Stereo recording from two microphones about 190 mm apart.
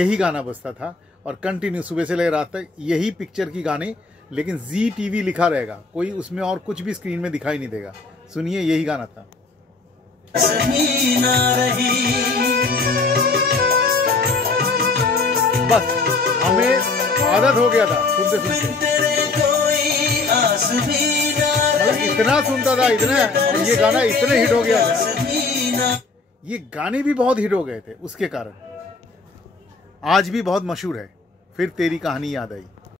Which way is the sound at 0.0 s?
5° right (ahead or behind).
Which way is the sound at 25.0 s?
55° right (ahead or behind).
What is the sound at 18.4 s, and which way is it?
Music, 55° right (ahead or behind).